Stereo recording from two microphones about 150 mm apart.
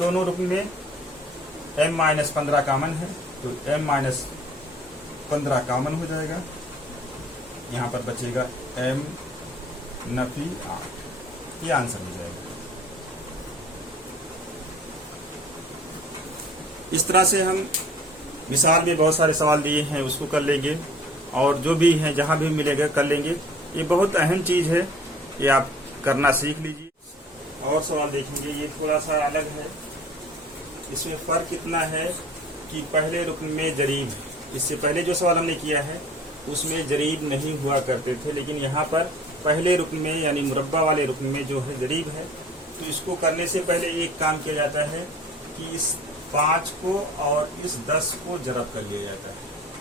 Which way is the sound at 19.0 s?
40° right (ahead or behind).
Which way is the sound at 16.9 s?
90° right.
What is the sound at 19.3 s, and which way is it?
A man's voice, 20° right (ahead or behind).